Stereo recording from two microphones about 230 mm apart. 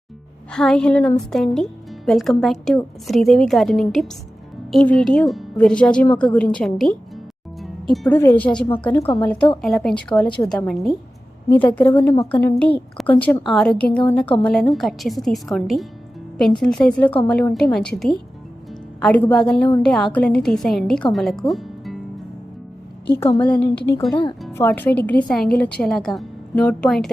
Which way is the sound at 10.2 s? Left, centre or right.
Left.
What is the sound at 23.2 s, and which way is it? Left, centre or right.
A woman's voice, centre.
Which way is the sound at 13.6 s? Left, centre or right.
Centre.